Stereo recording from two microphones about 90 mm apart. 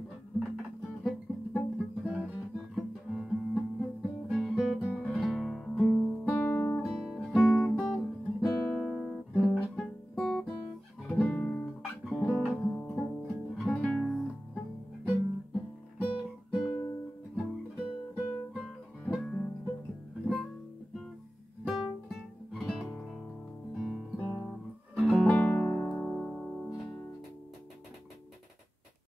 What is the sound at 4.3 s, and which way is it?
Guitar, 5° left (ahead or behind).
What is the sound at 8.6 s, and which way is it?
Guitar, 5° left (ahead or behind).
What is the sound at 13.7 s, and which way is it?
Music, 15° left (ahead or behind).